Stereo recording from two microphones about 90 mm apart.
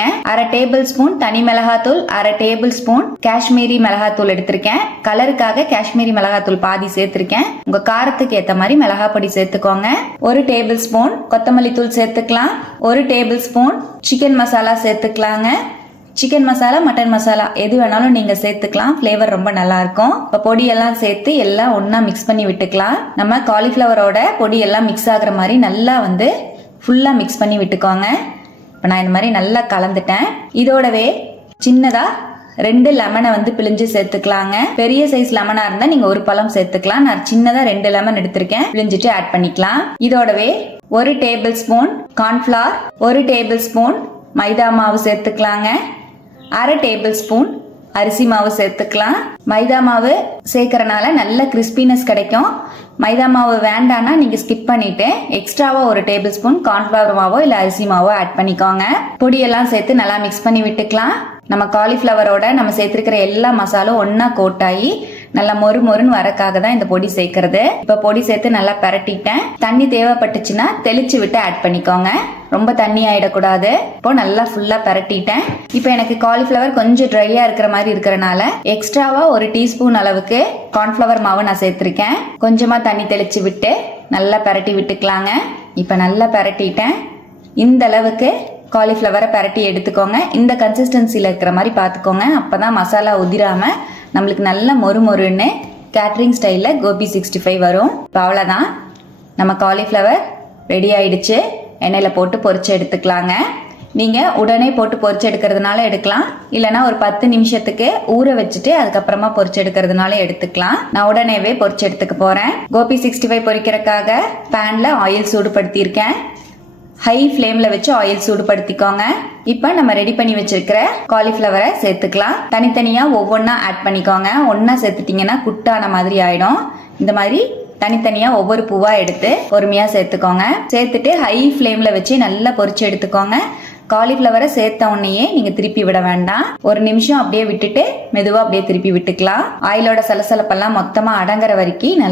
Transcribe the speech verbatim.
அரை table spoon தனி மிளகாத்தூள், அரை டேபிள் ஸ்பூன் காஷ்மீரி மிளகாத்தூள் எடுத்திருக்கேன். கலருக்காக காஷ்மீரி மிளகாத்தூள் பாதி சேர்த்திருக்கேன். உங்க காரத்துக்கு ஏத்த மாதிரி மிளகா பொடி சேர்த்துக்கோங்க. ஒரு டேபிள் ஸ்பூன் கொத்தமல்லி தூள் சேர்த்துக்கலாம். ஒரு டேபிள் ஸ்பூன் சிக்கன் மசாலா சேர்த்துக்கலாங்க. சிக்கன் மசாலா, மட்டன் மசாலா எது வேணாலும் நீங்க சேர்த்துக்கலாம். ஃபிளேவர் ரொம்ப நல்லா இருக்கும். இப்ப பொடி எல்லாம் சேர்த்து எல்லாம் ஒன்னா மிக்ஸ் பண்ணி விட்டுக்கலாம். நம்ம காலிஃபிளவரோட பொடி எல்லாம் மிக்ஸ் ஆகுற மாதிரி நல்லா வந்து ஃபுல்லா மிக்ஸ் பண்ணி விட்டுக்கோங்க. இப்ப நான் இந்த மாதிரி நல்லா கலந்துட்டேன். இதோடவே சின்னதா ரெண்டு லெமனை வந்து பிழிஞ்சு சேர்த்துக்கலாங்க. பெரிய சைஸ் லெமனா இருந்தா நீங்க ஒரு பழம் சேர்த்துக்கலாம். நான் சின்னதா ரெண்டு லெமன் எடுத்திருக்கேன். பிழிஞ்சிட்டு ஆட் பண்ணிக்கலாம். இதோடவே ஒரு டேபிள் ஸ்பூன் கார்ன்ஃபிளவர், ஒரு டேபிள் ஸ்பூன் மைதா மாவு சேர்த்துக்கலாங்க. அரை டேபிள் ஸ்பூன் அரிசி மாவு சேர்த்துக்கலாம். மைதா மாவு சேர்க்கறனால நல்ல கிறிஸ்பினஸ் கிடைக்கும். மைதா மாவு வேண்டானா நீங்க ஸ்கிப் பண்ணிட்டு எக்ஸ்ட்ராவா ஒரு டேபிள் ஸ்பூன் கார்ன்ஃபிளவர் மாவோ இல்ல அரிசி மாவோ ஆட் பண்ணிக்கோங்க. பொடியெல்லாம் சேர்த்து நல்லா மிக்ஸ் பண்ணி விட்டுக்கலாம். நம்ம காலிஃபிளவரோட நம்ம சேர்த்திருக்கிற எல்லா மசாலும் ஒன்னா கோட்டாயி நல்லா மொறு மொறுன்னு வரக்காக தான் இந்த பொடி சேர்க்கறது. இப்ப பொடி சேர்த்து நல்லா பரட்டிட்டேன். தண்ணி தேவைப்பட்டுச்சுன்னா தெளிச்சு விட்டு ஆட் பண்ணிக்கோங்க. ரொம்ப தண்ணி ஆயிடக்கூடாது. இப்போ நல்லா ஃபுல்லா பரட்டிட்டேன். இப்போ எனக்கு காலிஃபிளவர் கொஞ்சம் ட்ரையா இருக்கிற மாதிரி இருக்கிறனால எக்ஸ்ட்ராவா ஒரு டீஸ்பூன் அளவுக்கு கார்ன்ஃபிளவர் மாவு நான் சேர்த்திருக்கேன். கொஞ்சமா தண்ணி தெளிச்சு விட்டு நல்லா பரட்டி விட்டுக்கலாங்க. இப்ப நல்லா பரட்டிட்டேன். இந்த அளவுக்கு காலிஃபிளவரை பரட்டி எடுத்துக்கோங்க. இந்த கன்சிஸ்டன்சில இருக்கிற மாதிரி பாத்துக்கோங்க. அப்பதான் மசாலா உதிராம நம்மளுக்கு நல்ல மொறு மொறுன்னு கேட்டரிங் ஸ்டைல்ல கோபி சிக்ஸ்டி ஃபைவ் வரும். இப்போ அவ்வளோதான், நம்ம காலிஃபிளவர் ரெடி ஆயிடுச்சு. எண்ணெயில போட்டு பொரிச்சு எடுத்துக்கலாங்க. நீங்க உடனே போட்டு பொரிச்சு எடுக்கிறதுனால எடுக்கலாம், இல்லைன்னா ஒரு பத்து நிமிஷத்துக்கு ஊற வச்சுட்டு அதுக்கப்புறமா பொரிச்சு எடுக்கிறதுனால எடுத்துக்கலாம். நான் உடனேவே பொரிச்சு எடுத்துக்க போறேன். Gopi sixty five பொரிக்கிறதுக்காக பேன்ல oil சூடுபடுத்தியிருக்கேன். High ஃப்ளேம்ல வச்சு ஆயில் சூடுபடுத்திக்கோங்க. இப்ப நம்ம ரெடி பண்ணி வச்சிருக்கிற காலிஃபிளவரை சேர்த்துக்கலாம். தனித்தனியா ஒவ்வொன்னா ஆட் பண்ணிக்கோங்க. ஒன்னா சேர்த்துட்டீங்கன்னா குட்டான மாதிரி ஆயிடும். இந்த மாதிரி தனித்தனியா ஒவ்வொரு பூவா எடுத்து பொறுமையா சேர்த்துக்கோங்க. சேர்த்துட்டு ஹை ஃப்ளேம்ல வச்சு நல்லா பொரிச்சு எடுத்துக்கோங்க. காலிஃபிளவரை சேர்த்த உடனேயே நீங்க திருப்பி விட வேண்டாம். ஒரு நிமிஷம் அப்படியே விட்டுட்டு மெதுவா அப்படியே திருப்பி விட்டுக்கலாம். ஆயிலோட சலசலப்பெல்லாம் மொத்தமா அடங்குற வரைக்கும்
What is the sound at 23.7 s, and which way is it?
A woman's voice, 35° left (ahead or behind).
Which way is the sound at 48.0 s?
35° left (ahead or behind).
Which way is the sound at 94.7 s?
35° left (ahead or behind).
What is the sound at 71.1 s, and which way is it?
A woman's voice, 30° left (ahead or behind).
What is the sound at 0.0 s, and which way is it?
A woman's voice, 25° left (ahead or behind).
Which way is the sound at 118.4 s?
35° left (ahead or behind).